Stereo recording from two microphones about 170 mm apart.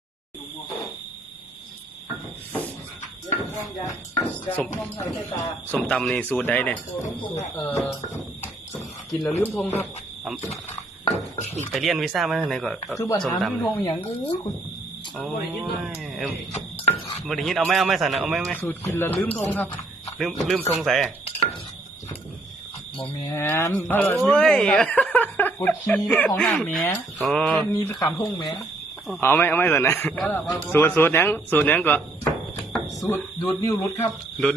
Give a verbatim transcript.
ส้มส้มตำนี่สูตรใดเนี่ยเอ่อกินแล้วลืมทงครับไปเรียนวีซ่ามาไหนก่อนคือบัตรส้มตำทงอย่างอู้โอ้ยบริยินเอาไหมเอาไหมสันเอาไหมไหมสูตรกินแล้วลืมทงครับลืมลืมทงใส่โมเมนต์เออลืมทงครับกดคีย์ของหน้าแม่นี่ขามทงแม่เอาไหมเอาไหมสันนะสูตรสูตรยังสูตรยังก่อนสูตรดูดนิ้วรุดครับ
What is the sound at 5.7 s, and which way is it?
Speech, 5° left (ahead or behind).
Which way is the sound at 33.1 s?
15° left (ahead or behind).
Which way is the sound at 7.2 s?
40° left (ahead or behind).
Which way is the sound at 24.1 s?
5° left (ahead or behind).